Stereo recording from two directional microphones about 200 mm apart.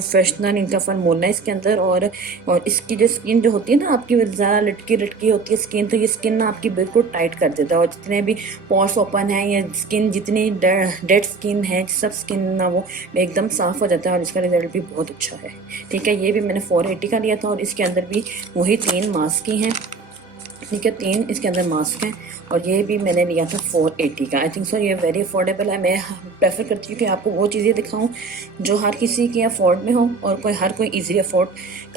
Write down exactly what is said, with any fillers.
Professional इनका formula है इसके अंदर। और और इसकी जो स्किन जो होती है ना आपकी ज़्यादा लटकी लटकी होती है स्किन, तो ये स्किन ना आपकी बिल्कुल टाइट कर देता है। और जितने भी पोर्स ओपन है या स्किन जितनी डेड स्किन है सब स्किन ना वो एकदम साफ़ हो जाता है और इसका रिजल्ट भी बहुत अच्छा है। ठीक है, ये भी मैंने फोर एटी का लिया था और इसके अंदर भी वही तीन मास्क ही हैं। ठीक है, तीन इसके अंदर मास्क हैं और ये भी मैंने लिया था फोर एटी का। आई थिंक सो ये वेरी अफोर्डेबल है। मैं प्रेफर करती हूँ कि आपको वो चीज़ें दिखाऊँ जो हर किसी के अफोर्ड में हो और कोई हर कोई ईज़िली अफोर्ड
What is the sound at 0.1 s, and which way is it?
Speech, 50° right (ahead or behind).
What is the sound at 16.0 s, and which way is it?
A woman's voice, 45° right (ahead or behind).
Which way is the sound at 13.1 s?
45° right (ahead or behind).